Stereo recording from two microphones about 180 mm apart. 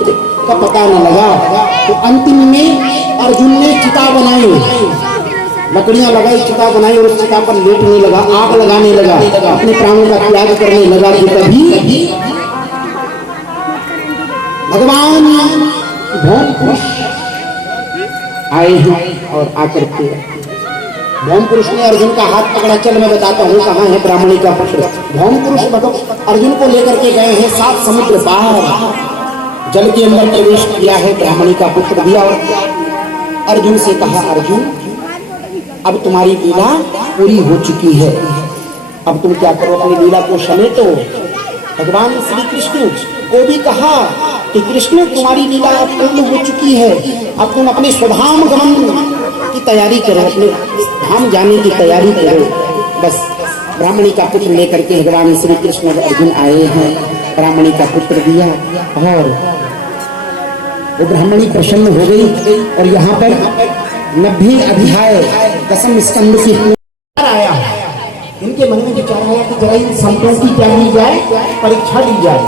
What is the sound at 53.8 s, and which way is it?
Speech, 50° right (ahead or behind).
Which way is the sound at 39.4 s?
35° right (ahead or behind).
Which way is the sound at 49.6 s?
45° right (ahead or behind).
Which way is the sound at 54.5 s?
55° right (ahead or behind).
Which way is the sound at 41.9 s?
35° right (ahead or behind).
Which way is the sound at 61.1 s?
65° right (ahead or behind).